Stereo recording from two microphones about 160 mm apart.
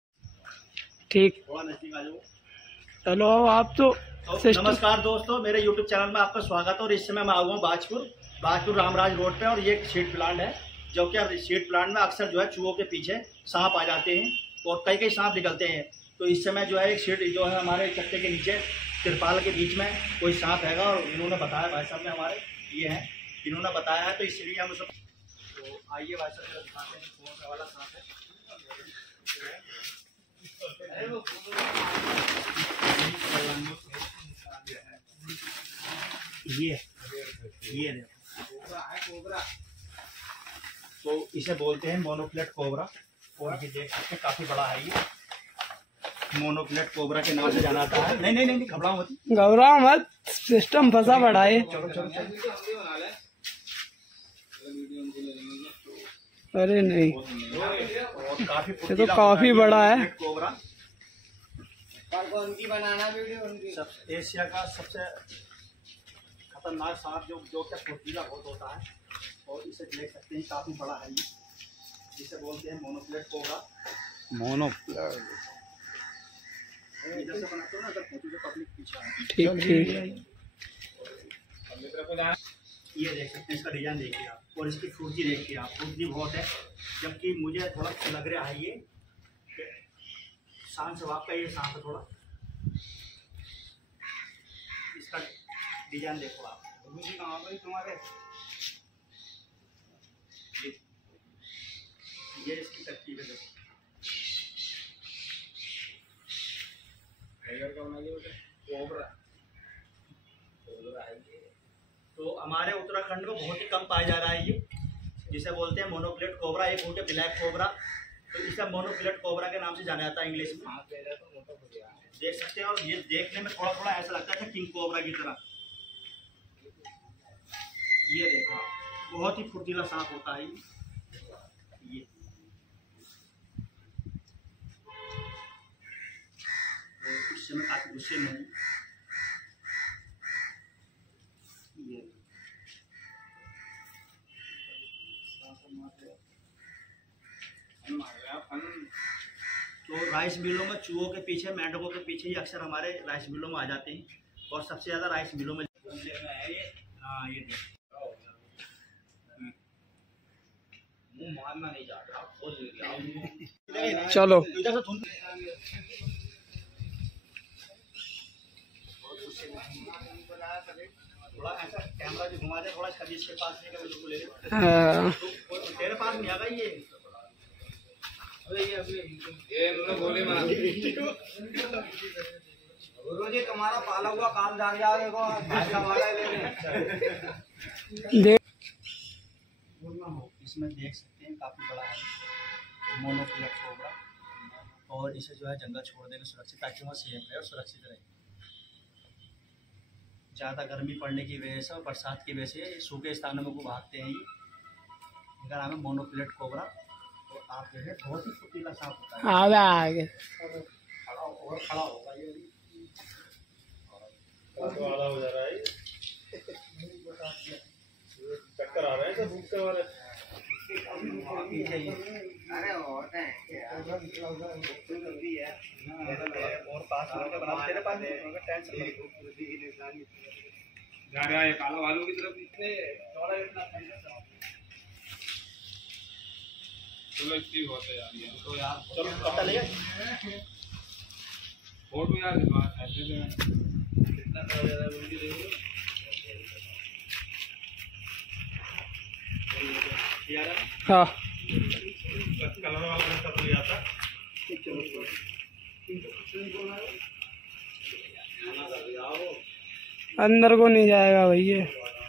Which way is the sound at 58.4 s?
5° right (ahead or behind).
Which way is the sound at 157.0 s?
15° left (ahead or behind).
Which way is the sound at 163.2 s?
5° left (ahead or behind).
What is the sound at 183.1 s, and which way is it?
A man's voice, 10° left (ahead or behind).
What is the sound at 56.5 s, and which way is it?
Speech, centre (ahead or behind).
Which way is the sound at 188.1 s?
20° left (ahead or behind).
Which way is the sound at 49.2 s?
Centre (ahead or behind).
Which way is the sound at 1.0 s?
Centre (ahead or behind).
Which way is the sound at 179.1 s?
30° left (ahead or behind).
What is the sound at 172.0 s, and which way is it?
A man's voice, 5° left (ahead or behind).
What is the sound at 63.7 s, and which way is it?
Speech, 10° right (ahead or behind).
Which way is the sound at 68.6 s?
10° right (ahead or behind).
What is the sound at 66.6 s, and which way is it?
Speech, 10° right (ahead or behind).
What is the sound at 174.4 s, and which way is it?
A man's voice, 10° left (ahead or behind).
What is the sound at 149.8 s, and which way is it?
A man's voice, 5° left (ahead or behind).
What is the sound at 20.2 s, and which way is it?
A man's voice, 10° left (ahead or behind).